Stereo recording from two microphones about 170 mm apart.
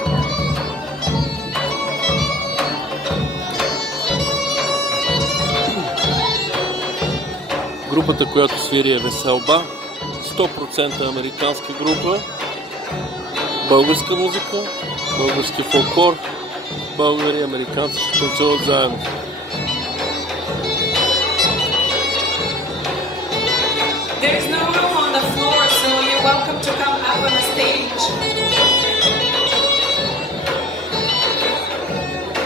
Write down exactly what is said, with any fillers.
Групата, която свири, е Веселба. сто процента американска група. Българска музика, български фолклор. Българи и американци ще танцуват заедно. There's no room on the floor, so you're welcome to come up on the stage.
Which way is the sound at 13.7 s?
30° right (ahead or behind).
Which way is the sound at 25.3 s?
Centre (ahead or behind).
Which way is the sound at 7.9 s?
25° right (ahead or behind).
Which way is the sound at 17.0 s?
25° right (ahead or behind).